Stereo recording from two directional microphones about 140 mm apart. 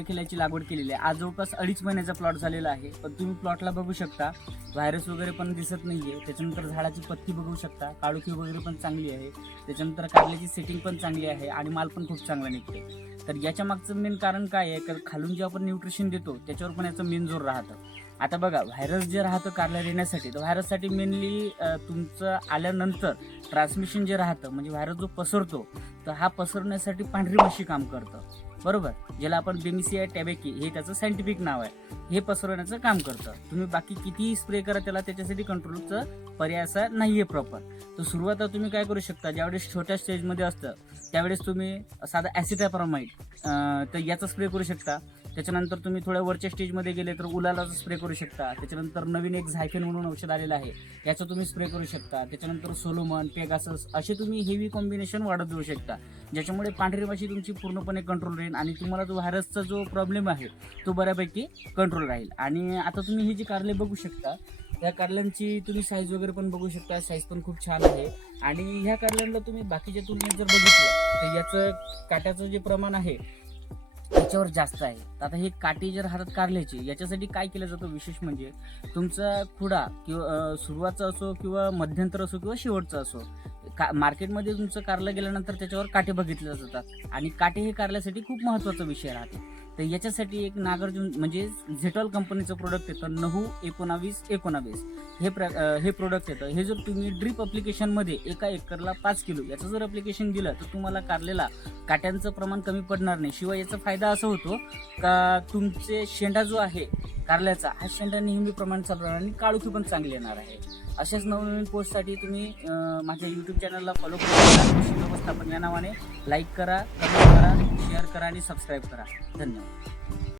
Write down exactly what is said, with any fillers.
केल्याची लागवड केलेली आहे. आज जवळपास अडीच महिन्याचा प्लॉट झालेला आहे. पण तुम्ही प्लॉटला बघू शकता व्हायरस वगैरे पण दिसत नाहीये. त्याच्यानंतर झाडाची पत्ती बघू शकता, काळोखी वगैरे पण चांगली आहे. त्याच्यानंतर कारल्याची सेटिंग पण चांगली आहे आणि माल पण खूप चांगला निघते. तर याच्या मागचं मेन कारण काय आहे, तर खालून जे आपण न्यूट्रिशन देतो त्याच्यावर पण याचं मेन जोर राहतं. आता बघा व्हायरस जे राहतं कारल्या येण्यासाठी, तर व्हायरससाठी मेनली तुमचं आल्यानंतर ट्रान्समिशन जे राहतं म्हणजे व्हायरस जो पसरतो तर हा पसरण्यासाठी पांढरी माशी काम करतं, बरोबर, ज्याला आपण बेमिसिया टॅबेकी हे त्याचं सायंटिफिक नाव आहे. हे पसरवण्याचं काम करतं. तुम्ही बाकी कितीही स्प्रे करा त्याला त्याच्यासाठी कंट्रोलचं पर्याय असा नाहीये प्रॉपर. तर सुरुवात तुम्ही काय करू शकता, ज्यावेळेस छोट्या स्टेजमध्ये असतं त्यावेळेस तुम्ही साधा ॲसिटायपरामाइड तर याचा स्प्रे करू शकता. त्याच्यानंतर तुम्ही थोड्या वरच्या स्टेजमध्ये गेले तर उलालाचा स्प्रे करू शकता. त्याच्यानंतर नवीन एक झायफेन म्हणून औषध आलेलं आहे याचं तुम्ही स्प्रे करू शकता. त्याच्यानंतर सोलोमन, पेगासस असे तुम्ही हेवी कॉम्बिनेशन वाढत देऊ शकता, ज्याच्यामुळे पांढरी माशी तुमची पूर्णपणे कंट्रोल राहील आणि तुम्हाला जो व्हायरसचा जो प्रॉब्लेम आहे तो बऱ्यापैकी कंट्रोल राहील. आणि आता तुम्ही हे जे कारले बघू शकता या कारल्यांची तुम्ही साईज वगैरे पण बघू शकता, साईज पण खूप छान आहे. आणि ह्या कारल्यांना तुम्ही बाकीच्या तुलनेत जर बघितलं तर याचं काट्याचं जे प्रमाण आहे त्याच्यावर जास्त आहे. आता हे काटे जर राहतात कारल्याचे, याच्यासाठी काय केलं जातं विशेष म्हणजे तुमचा खुडा किंवा सुरुवातचा असो किंवा मध्यंतर असो किंवा शेवटचा असो, का मार्केटमध्ये तुमचं कारलं गेल्यानंतर त्याच्यावर काटे बघितले जातात आणि काटे हे कारल्यासाठी खूप महत्त्वाचा विषय राहते. तर याच्यासाठी एक नागार्जुन म्हणजे झेटॉल कंपनीचं प्रोडक्ट येतं नऊ एकोणावीस एकोणावीस हे प्र हे प्रोडक्ट येतं. हे जर तुम्ही ड्रीप अप्लिकेशनमध्ये एका एकरला पाच किलो याचं जर अप्लिकेशन दिलं तर तुम्हाला कारलेला काट्यांचं प्रमाण कमी पडणार नाही. शिवाय याचा फायदा असा होतो का तुमचे शेंडा जो आहे कारल्याचा हा शेंडा नेहमी प्रमाण चालू राहणार आणि काळोखी पण चांगली येणार आहे. अशाच नवनवीन पोस्टसाठी तुम्ही माझ्या यूट्यूब चॅनलला फॉलो करा, कृषी व्यवस्थापन या नावाने लाईक करा, कमेंट करा, शेअर करा आणि सबस्क्राईब करा. धन्यवाद.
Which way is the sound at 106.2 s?
15° right (ahead or behind).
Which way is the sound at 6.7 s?
25° right (ahead or behind).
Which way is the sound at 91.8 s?
10° right (ahead or behind).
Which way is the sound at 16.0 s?
20° right (ahead or behind).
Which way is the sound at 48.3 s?
20° right (ahead or behind).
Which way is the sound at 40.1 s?
Centre (ahead or behind).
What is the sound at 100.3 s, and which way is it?
A man's voice, 5° right (ahead or behind).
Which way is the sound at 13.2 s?
10° right (ahead or behind).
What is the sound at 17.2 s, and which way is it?
Speech, 5° right (ahead or behind).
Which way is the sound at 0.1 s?
25° left (ahead or behind).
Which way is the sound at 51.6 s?
50° right (ahead or behind).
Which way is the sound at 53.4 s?
35° right (ahead or behind).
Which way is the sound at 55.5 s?
5° right (ahead or behind).